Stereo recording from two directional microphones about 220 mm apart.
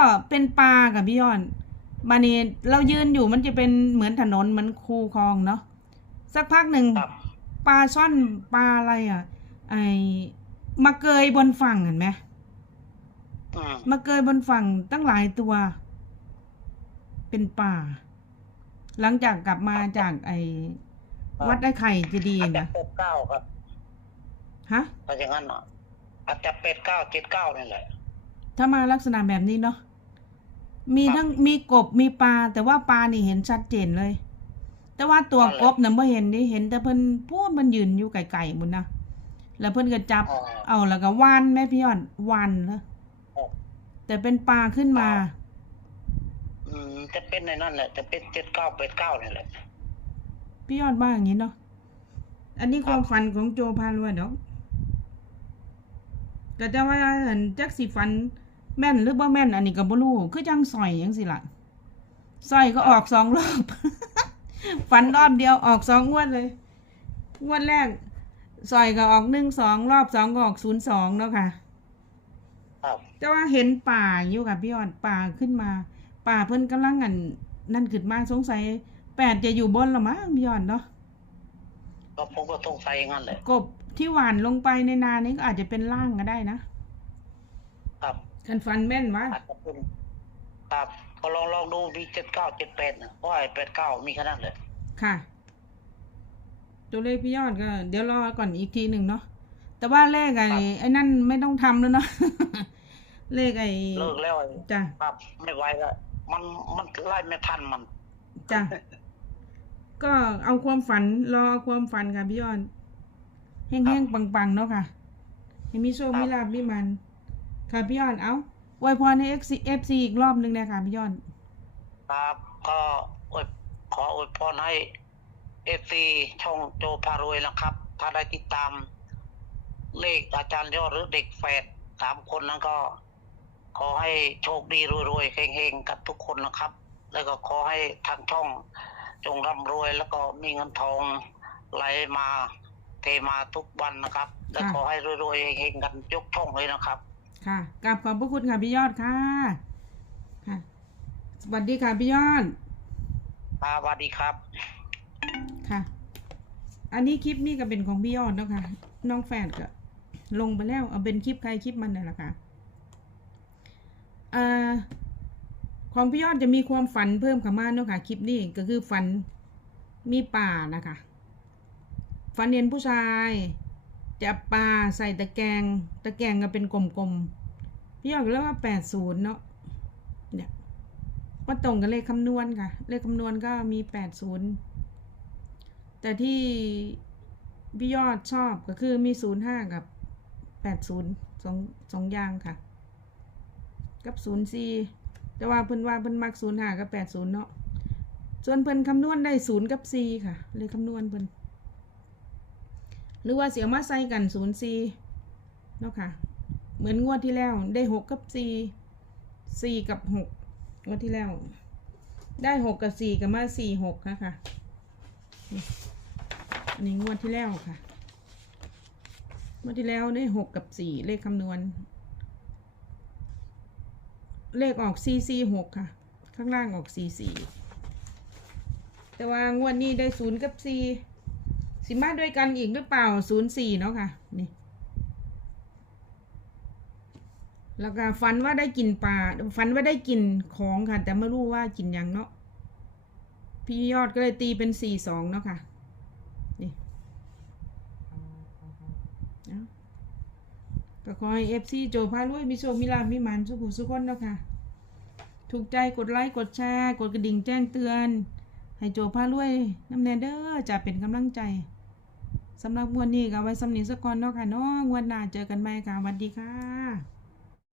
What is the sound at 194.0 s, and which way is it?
A woman's voice, 50° left (ahead or behind).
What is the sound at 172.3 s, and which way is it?
A woman's voice, 45° left (ahead or behind).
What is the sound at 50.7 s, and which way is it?
Speech, 50° left (ahead or behind).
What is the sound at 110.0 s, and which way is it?
Speech, 50° left (ahead or behind).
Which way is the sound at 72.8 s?
40° left (ahead or behind).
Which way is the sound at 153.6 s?
40° left (ahead or behind).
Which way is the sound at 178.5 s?
45° left (ahead or behind).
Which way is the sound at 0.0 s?
50° left (ahead or behind).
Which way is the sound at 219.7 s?
50° left (ahead or behind).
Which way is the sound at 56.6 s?
50° left (ahead or behind).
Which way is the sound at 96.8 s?
50° left (ahead or behind).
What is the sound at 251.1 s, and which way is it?
A woman's voice, 45° left (ahead or behind).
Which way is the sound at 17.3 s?
50° left (ahead or behind).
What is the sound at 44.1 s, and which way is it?
A woman's voice, 50° left (ahead or behind).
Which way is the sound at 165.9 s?
50° left (ahead or behind).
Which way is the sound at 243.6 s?
45° left (ahead or behind).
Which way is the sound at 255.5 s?
45° left (ahead or behind).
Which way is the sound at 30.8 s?
50° left (ahead or behind).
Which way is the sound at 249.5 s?
50° left (ahead or behind).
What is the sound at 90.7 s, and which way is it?
Speech, 40° left (ahead or behind).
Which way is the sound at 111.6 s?
50° left (ahead or behind).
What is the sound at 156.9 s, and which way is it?
A woman's voice, 45° left (ahead or behind).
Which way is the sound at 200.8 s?
45° left (ahead or behind).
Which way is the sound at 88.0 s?
50° left (ahead or behind).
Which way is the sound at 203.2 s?
50° left (ahead or behind).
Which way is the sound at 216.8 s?
50° left (ahead or behind).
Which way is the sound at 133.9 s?
40° left (ahead or behind).